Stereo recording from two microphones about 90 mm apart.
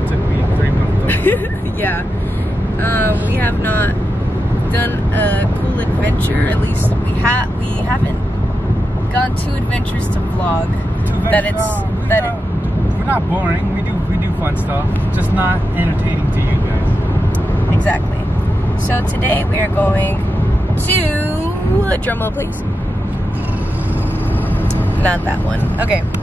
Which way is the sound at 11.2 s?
20° left (ahead or behind).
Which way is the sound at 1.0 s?
20° left (ahead or behind).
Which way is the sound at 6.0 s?
20° left (ahead or behind).